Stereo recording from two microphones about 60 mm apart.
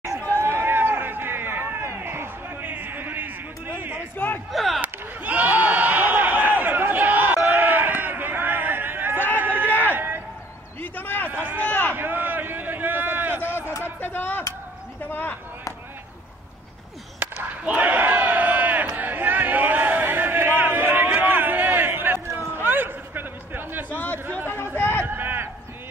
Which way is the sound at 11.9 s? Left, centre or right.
Right.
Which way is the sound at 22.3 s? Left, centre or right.
Right.